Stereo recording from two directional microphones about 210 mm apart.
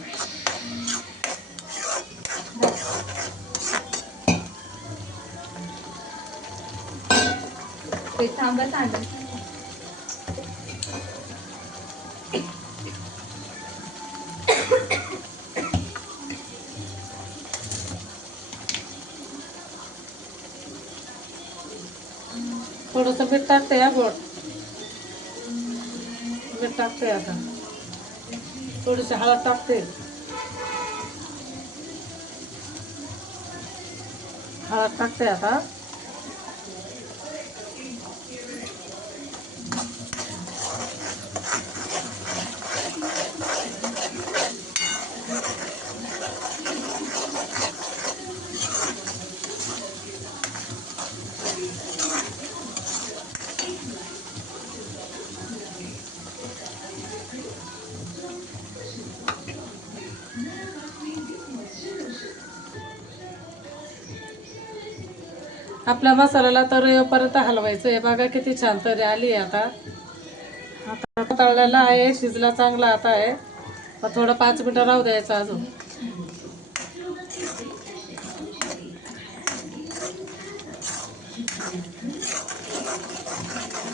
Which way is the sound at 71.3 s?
20° right (ahead or behind).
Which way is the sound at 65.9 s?
15° right (ahead or behind).